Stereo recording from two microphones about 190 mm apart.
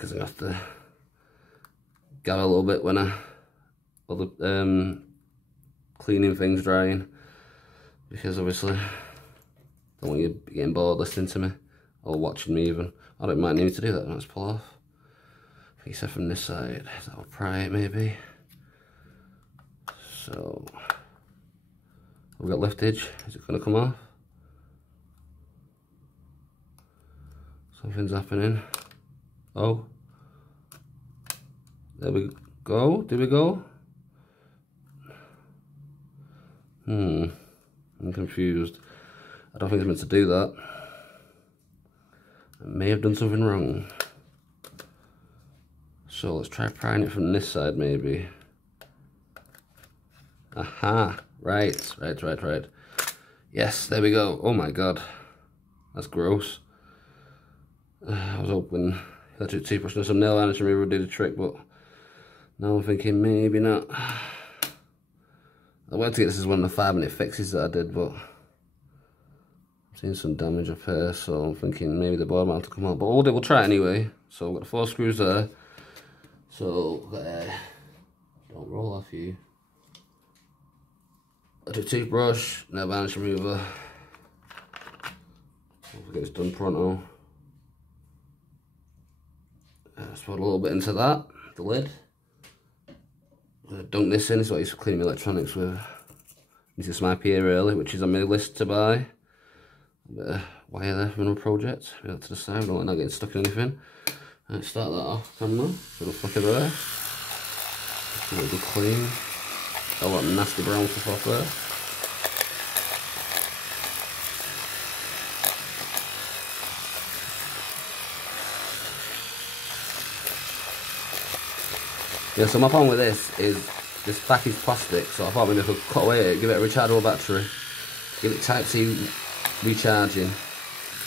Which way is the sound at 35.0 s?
10° left (ahead or behind).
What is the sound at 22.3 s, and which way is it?
Speech, 10° left (ahead or behind).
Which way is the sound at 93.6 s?
10° right (ahead or behind).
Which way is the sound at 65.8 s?
15° left (ahead or behind).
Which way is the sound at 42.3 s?
10° left (ahead or behind).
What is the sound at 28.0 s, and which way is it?
Speech, 10° left (ahead or behind).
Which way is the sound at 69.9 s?
20° left (ahead or behind).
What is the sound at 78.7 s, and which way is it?
Speech, 15° right (ahead or behind).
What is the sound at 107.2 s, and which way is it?
Electric toothbrush, 10° left (ahead or behind).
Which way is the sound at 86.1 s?
10° left (ahead or behind).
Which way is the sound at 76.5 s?
15° right (ahead or behind).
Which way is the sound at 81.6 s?
20° left (ahead or behind).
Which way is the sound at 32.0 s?
10° left (ahead or behind).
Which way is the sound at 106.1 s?
10° left (ahead or behind).